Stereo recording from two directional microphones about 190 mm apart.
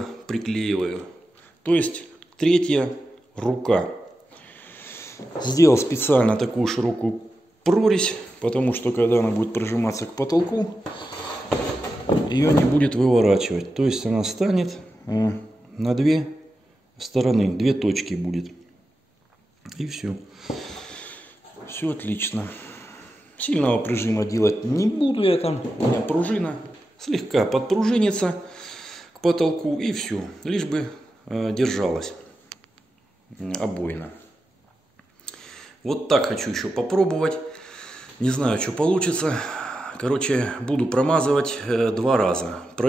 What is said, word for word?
приклеиваю. То есть третья рука. Сделал специально такую широкую прорезь, потому что когда она будет прижиматься к потолку, ее не будет выворачивать. То есть она станет на две стороны, две точки будет. И все. Все отлично. Сильного прижима делать не буду я там. У меня пружина. Слегка подпружинится к потолку и все. Лишь бы э, держалась обоина. Вот так хочу еще попробовать. Не знаю, что получится. Короче, буду промазывать э, два раза.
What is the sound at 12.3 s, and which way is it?
Speech, 20° left (ahead or behind).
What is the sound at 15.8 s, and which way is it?
Speech, centre (ahead or behind).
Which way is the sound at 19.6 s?
Centre (ahead or behind).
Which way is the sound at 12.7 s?
5° left (ahead or behind).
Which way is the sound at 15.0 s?
20° left (ahead or behind).